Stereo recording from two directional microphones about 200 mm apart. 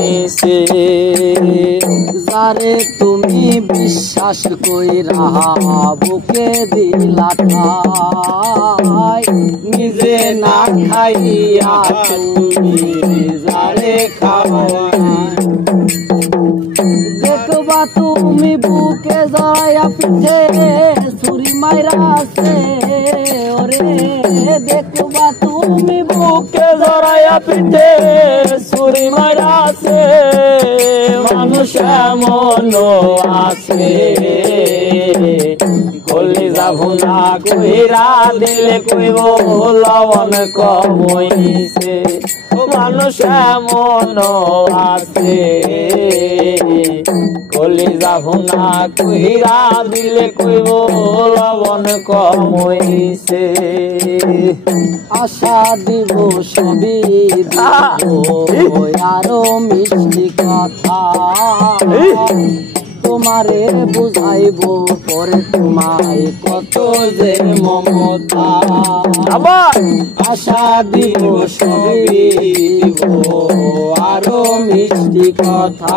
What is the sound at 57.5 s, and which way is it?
Music, 15° left (ahead or behind).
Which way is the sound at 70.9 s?
45° left (ahead or behind).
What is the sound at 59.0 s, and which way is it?
Music, 25° right (ahead or behind).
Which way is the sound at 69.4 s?
15° left (ahead or behind).